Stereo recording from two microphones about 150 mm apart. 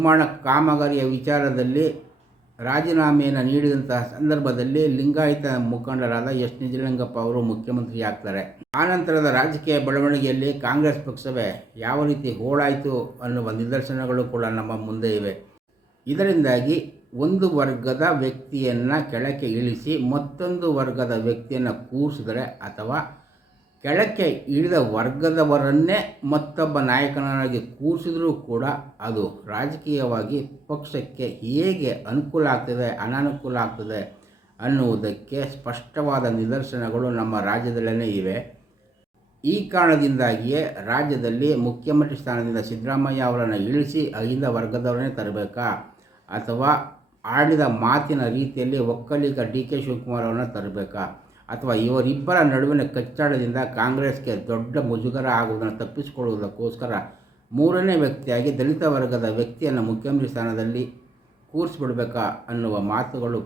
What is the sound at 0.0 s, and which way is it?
A man's voice, 20° right (ahead or behind).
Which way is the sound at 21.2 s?
20° right (ahead or behind).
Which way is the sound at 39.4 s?
20° right (ahead or behind).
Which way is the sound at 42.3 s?
20° right (ahead or behind).